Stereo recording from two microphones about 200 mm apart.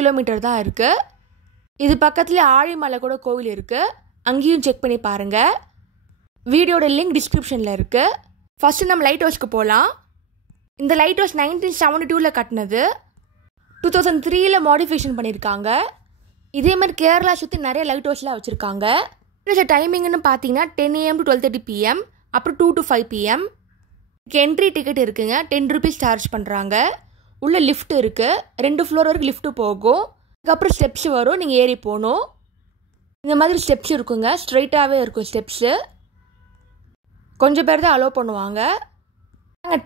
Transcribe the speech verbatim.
Kilometre தான் இருக்குது. இது பக்கத்தில் ஆழிமலை கூட கோவில் இருக்குது, அங்கேயும் செக் பண்ணி பாருங்கள். வீடியோட லிங்க் டிஸ்கிரிப்ஷனில் இருக்குது. ஃபஸ்ட்டு நம்ம லைட் ஹவுஸ்க்கு போகலாம். இந்த லைட் ஹவுஸ் நைன்டீன் செவன்டி டூவில் கட்டினது, டூ தௌசண்ட் த்ரீயில் மாடிஃபிகேஷன் பண்ணியிருக்காங்க. இதே மாதிரி கேரளா சுற்றி நிறைய லைட் ஹவுஸ்லாம் வச்சுருக்காங்க. டைமிங்னு பார்த்தீங்கன்னா ten AM to twelve thirty PM, அப்புறம் two to five PM. Entry ticket இருக்குங்க, டென் ருபீஸ் சார்ஜ் பண்ணுறாங்க. உள்ள லிஃப்ட் இருக்குது, ரெண்டு ஃப்ளோர் வரைக்கும் லிஃப்ட்டு போகும். அதுக்கப்புறம் ஸ்டெப்ஸ் வரும், நீங்கள் ஏறி போகணும். இந்த மாதிரி ஸ்டெப்ஸ் இருக்குங்க, ஸ்ட்ரைட்டாகவே இருக்கும் ஸ்டெப்ஸு. கொஞ்சம் பேர் தான் அலோவ் பண்ணுவாங்க. நாங்கள்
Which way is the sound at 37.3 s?
30° right (ahead or behind).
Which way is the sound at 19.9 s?
45° right (ahead or behind).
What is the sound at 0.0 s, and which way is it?
Speech, 35° right (ahead or behind).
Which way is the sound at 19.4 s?
45° right (ahead or behind).